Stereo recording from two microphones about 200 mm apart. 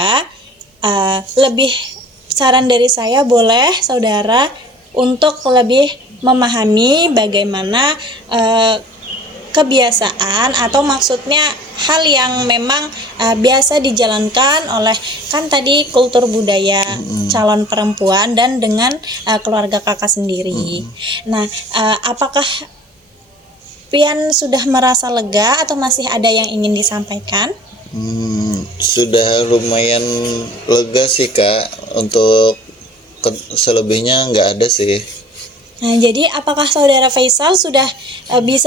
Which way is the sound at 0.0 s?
25° right (ahead or behind).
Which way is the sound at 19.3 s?
20° right (ahead or behind).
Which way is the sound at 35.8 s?
25° right (ahead or behind).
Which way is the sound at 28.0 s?
20° left (ahead or behind).